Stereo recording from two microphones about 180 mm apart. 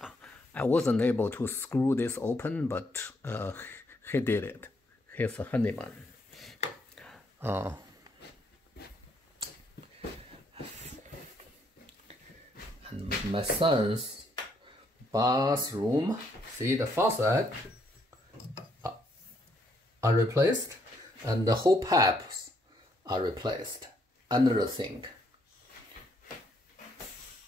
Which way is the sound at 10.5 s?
40° right (ahead or behind).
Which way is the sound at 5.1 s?
10° left (ahead or behind).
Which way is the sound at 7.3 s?
10° right (ahead or behind).